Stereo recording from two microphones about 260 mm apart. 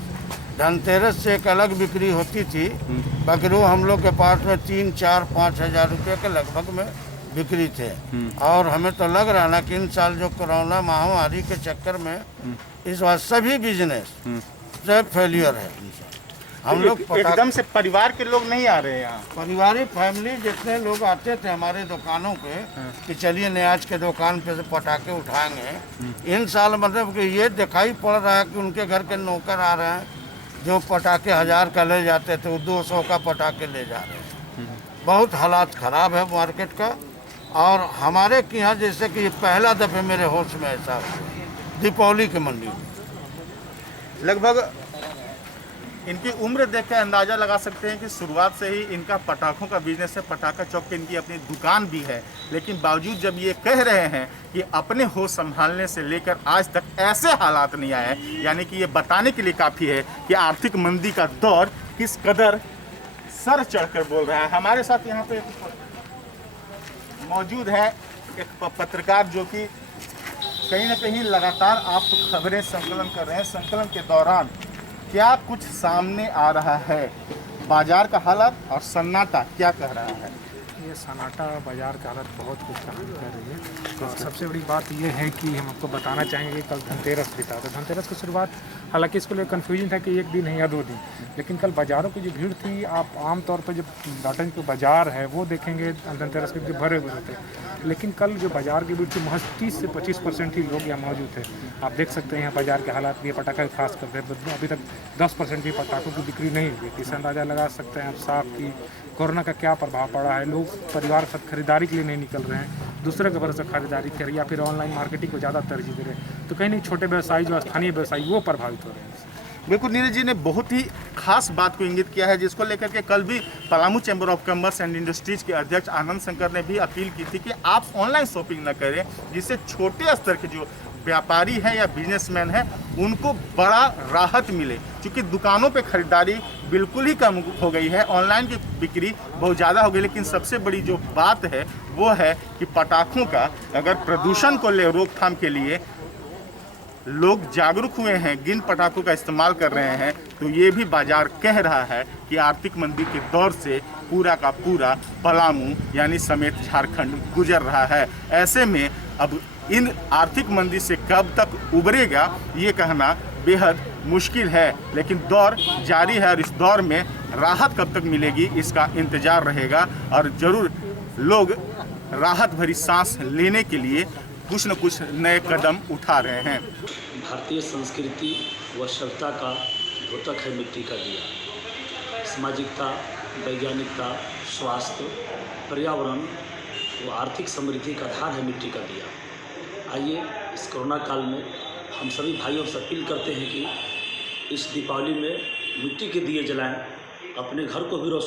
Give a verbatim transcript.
धनतेरस से एक अलग बिक्री होती थी, बाकी वो हम लोग के पास में तीन चार पाँच हजार रुपये के लगभग में बिक्री थे। और हमें तो लग रहा ना कि इन साल जो कोरोना महामारी के चक्कर में इस बार सभी बिजनेस से फेलियर है। हम लोग एकदम से परिवार के लोग नहीं आ रहे हैं यहाँ, परिवारिक फैमिली जितने लोग आते थे हमारे दुकानों पे कि चलिए न्याज के दुकान पे से पटाखे उठाएंगे, इन साल मतलब कि ये दिखाई पड़ रहा है कि उनके घर के नौकर आ रहे हैं जो पटाखे हजार का ले जाते थे वो दो सौ का पटाखे ले जा रहे हैं। बहुत हालात ख़राब है मार्केट का। और हमारे के यहाँ जैसे कि पहला दफ़े मेरे होश में ऐसा हुआ दीपावली के मंडी में, लगभग इनकी उम्र देख कर अंदाज़ा लगा सकते हैं कि शुरुआत से ही इनका पटाखों का बिजनेस है। पटाखा चौक पे इनकी अपनी दुकान भी है, लेकिन बावजूद जब ये कह रहे हैं कि अपने होश संभालने से लेकर आज तक ऐसे हालात नहीं आए हैं, यानी कि ये बताने के लिए काफ़ी है कि आर्थिक मंदी का दौर किस कदर सर चढ़कर बोल रहा है। हमारे साथ यहाँ पे मौजूद है एक पत्रकार जो कि कहीं ना कहीं लगातार आप खबरें संकलन कर रहे हैं। संकलन के दौरान क्या कुछ सामने आ रहा है, बाजार का हालत और सन्नाटा क्या कह रहा है? ये सन्नाटा बाजार का हालत बहुत कुछ कहानी कर रही है। तो सबसे बड़ी बात ये है कि हम आपको बताना चाहेंगे कल धनतेरस भी था, तो धनतेरस की शुरुआत हालांकि इसको लेकर कन्फ्यूजन था कि एक दिन है या दो दिन, लेकिन कल बाज़ारों की जो भीड़ थी, आप आमतौर पर जब डाटन के बाज़ार है वो देखेंगे धनतेरस के भी भरे हुए होते हैं, लेकिन कल जो बाज़ार की भीड़ थी महज तीस से पच्चीस परसेंट ही लोग यहाँ मौजूद थे। आप देख सकते हैं यहाँ बाज़ार के हालात भी, पटाखा खास करते हैं अभी तक दस परसेंट भी पटाखों की बिक्री नहीं हुई थी। इससे अंदाज़ा लगा सकते हैं आप साफ कि कोरोना का क्या प्रभाव पड़ा है। लोग परिवार सब खरीदारी के लिए नहीं निकल रहे हैं, दूसरे के भरोसे खरीदारी कर या फिर ऑनलाइन मार्केटिंग को ज़्यादा तरजीह दे रहे हैं, तो कहीं नहीं छोटे व्यवसायी जो स्थानीय व्यवसायी वो प्रभावित हो रहे हैं। बिल्कुल, नीरज जी ने बहुत ही खास बात को इंगित किया है, जिसको लेकर के कल भी Palamu chamber of commerce and industries के अध्यक्ष आनंद शंकर ने भी अपील की थी कि आप ऑनलाइन शॉपिंग न करें, जिससे छोटे स्तर के जो व्यापारी हैं या बिजनेसमैन हैं उनको बड़ा राहत मिले, क्योंकि दुकानों पे खरीदारी बिल्कुल ही कम हो गई है, ऑनलाइन की बिक्री बहुत ज़्यादा हो गई। लेकिन सबसे बड़ी जो बात है वो है कि पटाखों का अगर प्रदूषण को ले रोकथाम के लिए लोग जागरूक हुए हैं, गिन पटाखों का इस्तेमाल कर रहे हैं, तो ये भी बाजार कह रहा है कि आर्थिक मंदी के दौर से पूरा का पूरा पलामू यानी समेत झारखंड गुजर रहा है। ऐसे में अब इन आर्थिक मंदी से कब तक उबरेगा ये कहना बेहद मुश्किल है, लेकिन दौर जारी है और इस दौर में राहत कब तक मिलेगी इसका इंतज़ार रहेगा। और ज़रूर लोग राहत भरी सांस लेने के लिए कुछ न कुछ नए कदम उठा रहे हैं। भारतीय संस्कृति व सभ्यता का द्योतक है मिट्टी का दिया। सामाजिकता, वैज्ञानिकता, स्वास्थ्य, पर्यावरण व आर्थिक समृद्धि का आधार है मिट्टी का दिया। आइए इस कोरोना काल में हम सभी भाइयों से अपील करते हैं कि इस दीपावली में मिट्टी के दिए जलाएं, अपने घर को भी रोशन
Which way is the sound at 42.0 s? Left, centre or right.
Centre.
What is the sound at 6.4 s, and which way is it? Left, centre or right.
Speech, centre.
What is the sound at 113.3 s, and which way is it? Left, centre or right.
Speech, centre.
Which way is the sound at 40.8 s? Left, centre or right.
Centre.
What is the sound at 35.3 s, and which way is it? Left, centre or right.
Speech, centre.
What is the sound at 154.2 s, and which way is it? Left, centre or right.
A man's voice, centre.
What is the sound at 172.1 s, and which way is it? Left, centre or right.
A man's voice, centre.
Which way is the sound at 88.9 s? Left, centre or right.
Centre.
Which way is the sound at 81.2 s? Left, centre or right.
Centre.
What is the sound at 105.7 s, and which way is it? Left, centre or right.
Speech, centre.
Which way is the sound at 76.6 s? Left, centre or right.
Centre.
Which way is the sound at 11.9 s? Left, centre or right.
Centre.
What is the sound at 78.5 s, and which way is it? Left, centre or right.
Speech, centre.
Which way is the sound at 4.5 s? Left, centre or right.
Centre.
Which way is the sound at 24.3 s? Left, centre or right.
Centre.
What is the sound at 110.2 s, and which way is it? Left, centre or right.
Speech, centre.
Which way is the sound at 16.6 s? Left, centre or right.
Centre.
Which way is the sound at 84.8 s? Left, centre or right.
Centre.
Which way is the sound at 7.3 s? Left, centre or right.
Centre.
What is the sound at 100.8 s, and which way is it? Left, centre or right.
Speech, centre.